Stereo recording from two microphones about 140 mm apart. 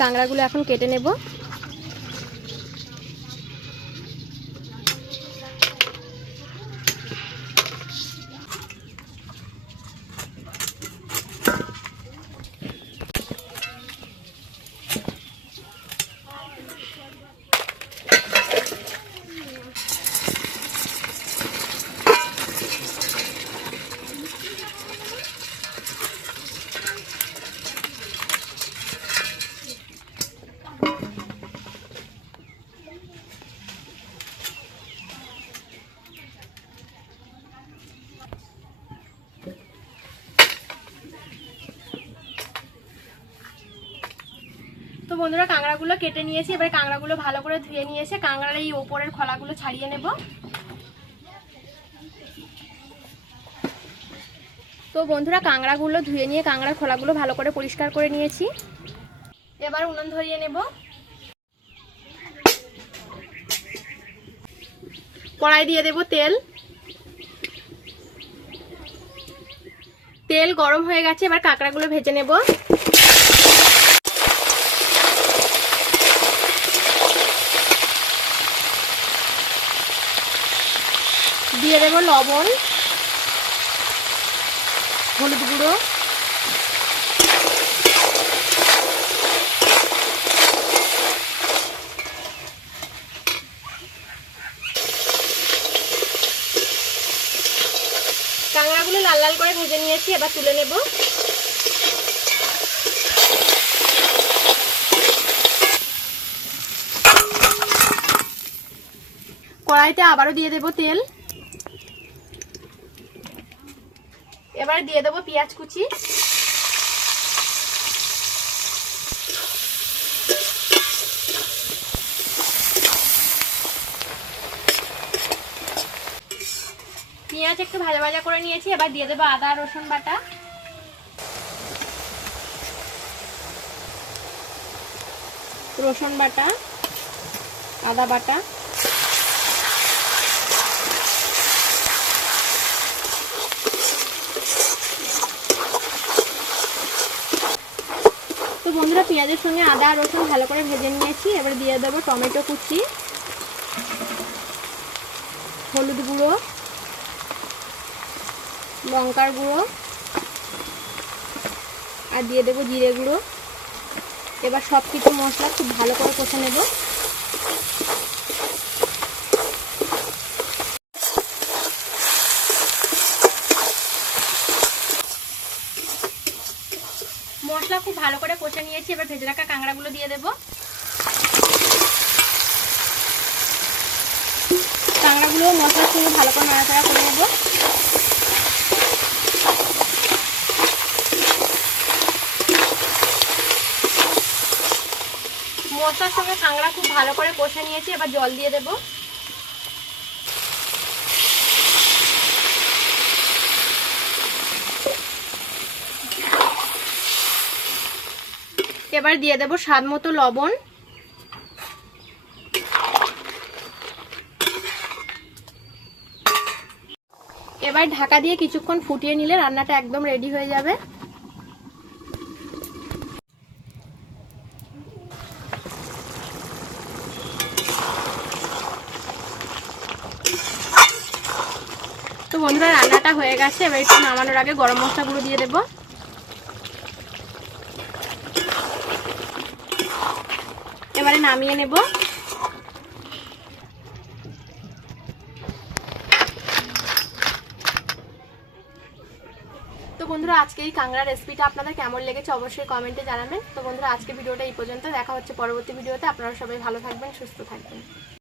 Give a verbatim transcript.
কাঁকড়াগুলো এখন কেটে নেব। তো বন্ধুরা কাঁকড়াগুলো কেটে নিয়েছি, এবার কাঁকড়াগুলো ভালো করে ধুয়ে নিয়ে এসে কাঁকড়ার এই ওপরের খোলাগুলো ছাড়িয়ে নেব। তো বন্ধুরা কাঁকড়াগুলো ধুয়ে নিয়ে কাঁকড়ার খোলাগুলো ভালো করে পরিষ্কার করে নিয়েছি। এবার উনুন ধরিয়ে নেব। কড়াই দিয়ে দেব তেল। তেল গরম হয়ে গেছে, এবার কাঁকড়াগুলো ভেজে নেব। দিয়ে দেব লবণ, হলুদ গুঁড়ো, কাঁকড়াগুলো লাল লাল করে ভেজে নিয়েছি, এবার তুলে নেব। কড়াইতে আবারও দিয়ে দেব তেল। এবার দিয়ে দেবো পেঁয়াজ কুচি, পেঁয়াজ একটু ভাজা ভাজা করে নিয়েছি, এবার দিয়ে দেবো আদা রসুন বাটা। রসুন বাটা, আদা বাটা, বন্ধুরা পেঁয়াজের সঙ্গে আদা রসুন ভালো করে ভেজে নিয়েছি, এবার দিয়ে দেবো টমেটো কুচি, হলুদ গুঁড়ো, লঙ্কার গুঁড়ো আর দিয়ে দেবো জিরে গুঁড়ো। এবার সব কিছু মশলা খুব ভালো করে কষে নেব। মশলা খুব ভালো করে কষে নিয়েছি, এবার ভেজে রাখা কাঁকড়াগুলো দিয়ে দেব। কাঁকড়াগুলো মশলার সঙ্গে ভালো করে নাড়াচাড়া করে নেব। মশলার সঙ্গে কাঁকড়া খুব ভালো করে কষে নিয়েছি, এবার জল দিয়ে দেব। এবার দিয়ে দেব স্বাদ মতো লবণ, এবার ঢাকা দিয়ে কিছুক্ষণ ফুটিয়ে নিলে রান্নাটা একদম রেডি হয়ে যাবে। তো বন্ধুরা রান্নাটা হয়ে গেছে, এবার একটু নামানোর আগে গরম মশলা গুঁড়ো দিয়ে দেব। এবারে নামিয়ে নেব। তো বন্ধুরা আজকে এই কাঁকড়া রেসিপিটা আপনাদের কেমন লেগেছে অবশ্যই কমেন্টে জানাবেন। তো বন্ধুরা আজকে ভিডিওটা এই পর্যন্ত, দেখা হচ্ছে পরবর্তী ভিডিওতে। আপনারা সবাই ভালো থাকবেন, সুস্থ থাকবেন।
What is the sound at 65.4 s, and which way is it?
A woman's voice, 10° right (ahead or behind).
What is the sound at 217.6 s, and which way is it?
A woman's voice, 30° right (ahead or behind).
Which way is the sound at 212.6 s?
50° left (ahead or behind).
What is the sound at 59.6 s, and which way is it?
A woman's voice, 30° left (ahead or behind).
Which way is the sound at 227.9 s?
20° left (ahead or behind).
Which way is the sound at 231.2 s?
20° left (ahead or behind).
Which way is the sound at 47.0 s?
10° left (ahead or behind).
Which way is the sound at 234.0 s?
Centre (ahead or behind).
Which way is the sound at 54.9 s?
15° right (ahead or behind).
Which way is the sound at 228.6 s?
25° left (ahead or behind).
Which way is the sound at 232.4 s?
Centre (ahead or behind).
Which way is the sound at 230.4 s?
10° left (ahead or behind).